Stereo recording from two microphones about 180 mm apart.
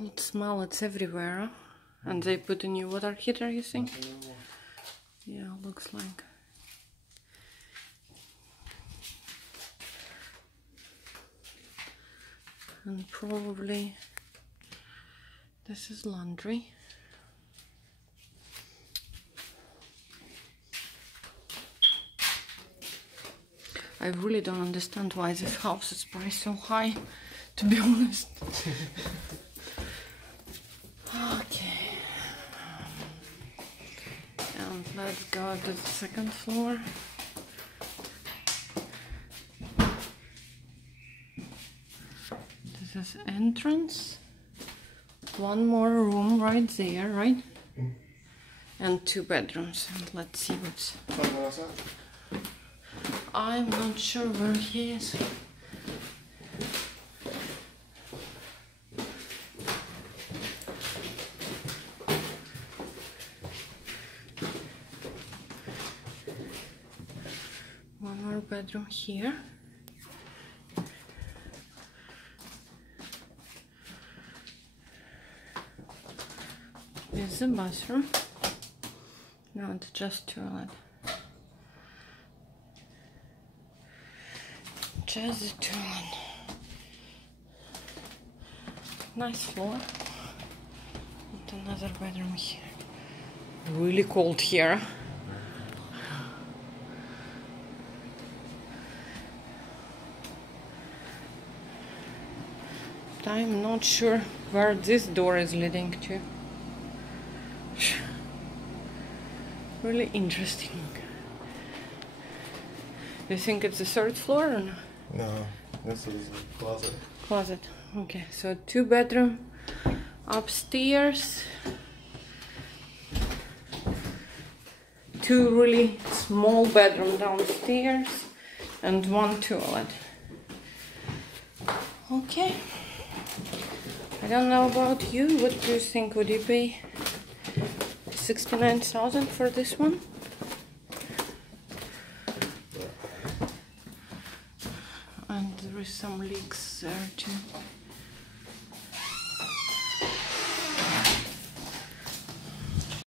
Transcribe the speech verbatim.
Cold smell, it's everywhere. And they put a new water heater, you think? Yeah, looks like. And probably this is laundry. I really don't understand why this house is priced so high, to be honest. Okay. And let's go to the second floor. This is entrance. One more room right there, right? Mm. And two bedrooms. And let's see what's... I'm not sure where he is. One more bedroom here. This is the bathroom. No, it's just toilet. Just the toilet. Nice floor. And another bedroom here. Really cold here. I'm not sure where this door is leading to. Really interesting. Do you think it's the third floor or no? No, this is a closet. Closet. Okay, so two bedroom upstairs. Two really small bedroom downstairs and one toilet. Okay. I don't know about you. What do you think? Would you pay sixty-nine thousand for this one? And there is some leaks there too.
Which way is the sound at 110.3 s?
Centre (ahead or behind).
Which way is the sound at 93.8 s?
5° left (ahead or behind).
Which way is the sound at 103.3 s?
10° right (ahead or behind).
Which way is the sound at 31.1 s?
25° right (ahead or behind).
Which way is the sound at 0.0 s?
20° left (ahead or behind).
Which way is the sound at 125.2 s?
15° left (ahead or behind).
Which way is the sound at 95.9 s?
Centre (ahead or behind).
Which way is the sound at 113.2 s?
5° right (ahead or behind).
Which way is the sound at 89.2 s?
10° left (ahead or behind).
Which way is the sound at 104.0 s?
5° right (ahead or behind).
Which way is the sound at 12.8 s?
15° left (ahead or behind).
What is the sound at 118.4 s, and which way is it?
Speech, 10° left (ahead or behind).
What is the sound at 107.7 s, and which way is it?
Gasp, 5° left (ahead or behind).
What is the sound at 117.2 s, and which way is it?
A woman's voice, 10° right (ahead or behind).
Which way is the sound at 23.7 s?
5° right (ahead or behind).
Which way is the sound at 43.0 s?
5° left (ahead or behind).